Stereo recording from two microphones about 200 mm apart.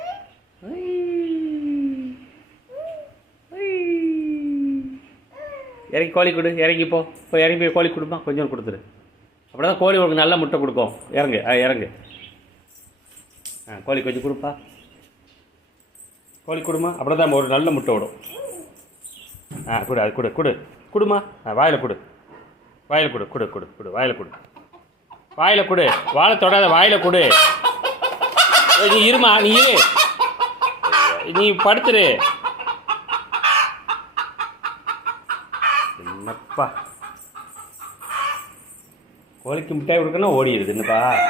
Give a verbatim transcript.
இறங்கி கோழி கொடு, இறங்கி போ போய் இறங்கி போய் கோழி கொடுமா, கொஞ்சம் கொடுத்துரு. அப்படி தான் கோழி உனக்கு நல்ல முட்டை கொடுக்கும். இறங்கு, ஆ இறங்கு. ஆ கோழி கொஞ்சம் கொடுப்பா, கோழி கொடுமா, அப்படி தான் ஒரு நல்ல முட்டை விடும். ஆ கொடு, அது கொடு கொடு கொடுமா. ஆ வாயில் கொடு, வாயில் கொடு கொடு கொடு கொடு வாயில் கொடு, வாயில் கொடு, வாழை தொடாத, வாயில் கொடு. நீ இருமா, நீ நீ படுத்துரு. என்னப்பா கோழிக்கு மிட்டாய் கொடுக்கணும் ஓடிடுது என்னப்பா.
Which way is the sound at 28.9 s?
30° left (ahead or behind).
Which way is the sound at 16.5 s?
30° left (ahead or behind).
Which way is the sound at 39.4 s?
25° left (ahead or behind).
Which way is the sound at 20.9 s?
35° left (ahead or behind).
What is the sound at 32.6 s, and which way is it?
Chicken, 25° right (ahead or behind).